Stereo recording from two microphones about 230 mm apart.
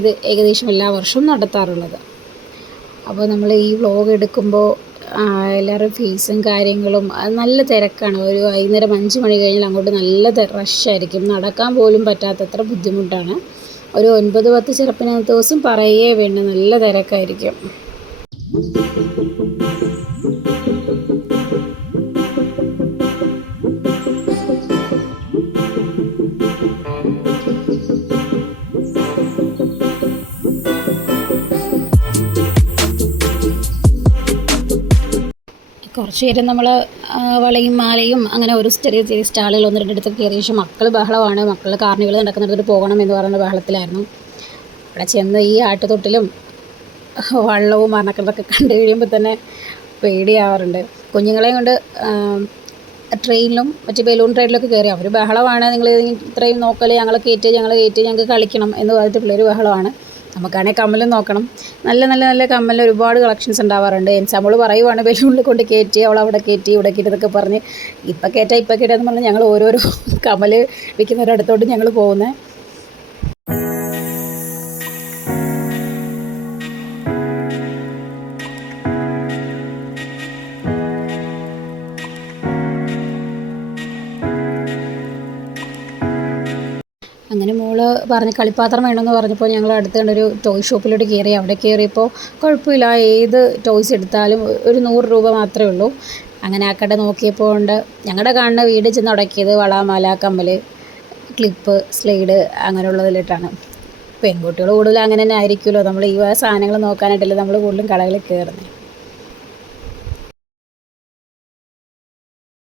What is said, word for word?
ഇത് ഏകദേശം എല്ലാ വർഷവും നടത്താറുള്ളത്. അപ്പോൾ നമ്മൾ ഈ വ്ളോഗ് എടുക്കുമ്പോൾ എല്ലാവരും ഫേസും കാര്യങ്ങളും നല്ല തിരക്കാണ്. ഒരു വൈകുന്നേരം അഞ്ച് മണി കഴിഞ്ഞാൽ അങ്ങോട്ട് നല്ല റഷായിരിക്കും. നടക്കാൻ പോലും പറ്റാത്തത്ര ബുദ്ധിമുട്ടാണ്. ഒരു ഒൻപത് പത്ത് ചെറുപ്പിനകത്ത് ദിവസം പറയേ വേണ്ട, നല്ല തിരക്കായിരിക്കും. കുറച്ച് നേരം നമ്മൾ വളയും മാലയും അങ്ങനെ ഒരു ചെറിയ ചെറിയ സ്റ്റാളുകൾ ഒന്ന് രണ്ടിടത്ത് കയറിയ ശേഷം മക്കൾ ബഹളമാണ്. മക്കൾ കാർണിവൽ നടക്കുന്നിടത്തോട്ട് പോകണം എന്ന് പറയുന്ന ബഹളത്തിലായിരുന്നു. അവിടെ ചെന്ന് ഈ ആട്ടുതൊട്ടിലും വള്ളവും മരണക്കടലൊക്കെ കണ്ടു കഴിയുമ്പോൾ തന്നെ പേടിയാവാറുണ്ട്. കുഞ്ഞുങ്ങളെയും കൊണ്ട് ട്രെയിനിലും മറ്റു ബലൂൺ ട്രെയിനിലൊക്കെ കയറി അവർ ബഹളമാണ്. നിങ്ങൾ ഇത്രയും നോക്കല്, ഞങ്ങൾ കയറ്റ് ഞങ്ങൾ കയറ്റ് ഞങ്ങൾക്ക് കളിക്കണം എന്ന് പറഞ്ഞിട്ട് പിള്ളേർ ബഹളമാണ്. നമുക്കാണെങ്കിൽ കമ്മലും നോക്കണം. നല്ല നല്ല നല്ല കമ്മലിൽ ഒരുപാട് കളക്ഷൻസ് ഉണ്ടാവാറുണ്ട്. നമ്മൾ പറയുവാണ് ബലൂണിൽ കൊണ്ട് കയറ്റി, അവൾ അവിടെ കയറ്റി ഇവിടെ കയറ്റിയതൊക്കെ പറഞ്ഞ് ഇപ്പം കയറ്റാ ഇപ്പം കയറ്റാന്ന് പറഞ്ഞ് ഞങ്ങൾ ഓരോരോ കമ്മൽ വിൽക്കുന്നവരടുത്തോട്ട് ഞങ്ങൾ പോകുന്നത്. അങ്ങനെ മോള് പറഞ്ഞ് കളിപ്പാത്രം വേണമെന്ന് പറഞ്ഞപ്പോൾ ഞങ്ങൾ അടുത്ത് കണ്ടൊരു ടോയ് ഷോപ്പിലോട്ട് കയറി. അവിടെ കയറിയപ്പോൾ കുഴപ്പമില്ല, ഏത് ടോയ്സ് എടുത്താലും ഒരു നൂറ് രൂപ മാത്രമേ ഉള്ളൂ. അങ്ങനെ ആ കട നോക്കിയപ്പോൾ ഉണ്ട് ഞങ്ങളുടെ കാണുന്ന വീട് ചെന്ന് ഉടക്കിയത് വള, മാല, കമ്മൽ, ക്ലിപ്പ്, സ്ലൈഡ് അങ്ങനെയുള്ളതിലിട്ടാണ്. പെൺകുട്ടികൾ കൂടുതൽ അങ്ങനെ തന്നെ ആയിരിക്കുമല്ലോ. നമ്മൾ ഈ സാധനങ്ങൾ നോക്കാനായിട്ടല്ലേ നമ്മൾ കൂടുതലും കടകളിൽ കയറുന്നത്.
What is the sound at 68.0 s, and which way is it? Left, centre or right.
Speech, centre.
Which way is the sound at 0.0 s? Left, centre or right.
Centre.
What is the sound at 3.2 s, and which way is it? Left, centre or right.
A woman's voice, centre.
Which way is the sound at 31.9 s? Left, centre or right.
Centre.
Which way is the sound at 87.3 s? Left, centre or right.
Centre.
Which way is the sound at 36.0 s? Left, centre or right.
Right.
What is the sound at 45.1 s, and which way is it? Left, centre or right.
A woman's voice, centre.